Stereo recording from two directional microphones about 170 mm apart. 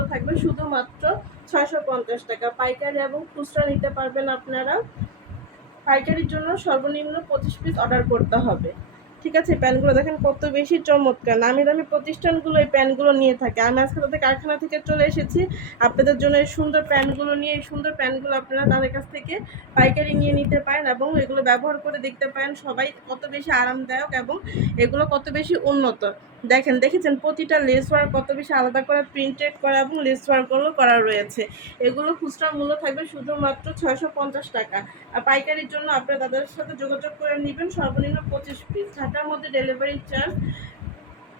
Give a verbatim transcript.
থাকবে শুধুমাত্র ছয়শো পঞ্চাশ টাকা। পাইকারি এবং খুচরা নিতে পারবেন আপনারা। পাইকারির জন্য সর্বনিম্ন পঁচিশ পিস অর্ডার করতে হবে। ঠিক আছে, প্যান্টগুলো দেখেন কত বেশি চমৎকার। নামি দামি প্রতিষ্ঠানগুলো এই প্যান্টগুলো নিয়ে থাকে। আমি আজকে তাদের কারখানা থেকে চলে এসেছি আপনাদের জন্য এই সুন্দর প্যান্টগুলো নিয়ে। এই সুন্দর প্যান্টগুলো আপনারা তাদের কাছ থেকে পাইকারি নিয়ে নিতে পারেন এবং এগুলো ব্যবহার করে দেখতে পারেন সবাই কত বেশি আরামদায়ক এবং এগুলো কত বেশি উন্নত। দেখেন দেখেছেন প্রতিটা লেস ওয়ার্ক কত বেশি আলাদা করে প্রিন্টেড করা এবং লেস ওয়ার্কগুলো করা রয়েছে। এগুলো খুচরা মূল্য থাকবে শুধুমাত্র ছয়শো পঞ্চাশ টাকা। আর পাইকারির জন্য আপনারা তাদের সাথে যোগাযোগ করে নেবেন সর্বনিম্ন পঁচিশ পিস। ঢাকার মধ্যে ডেলিভারি চার্জ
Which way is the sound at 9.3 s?
65° right (ahead or behind).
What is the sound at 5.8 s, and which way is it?
A woman's voice, 60° right (ahead or behind).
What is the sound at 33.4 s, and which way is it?
Speech, 40° right (ahead or behind).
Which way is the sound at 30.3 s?
60° right (ahead or behind).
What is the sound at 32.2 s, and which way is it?
A woman's voice, 15° right (ahead or behind).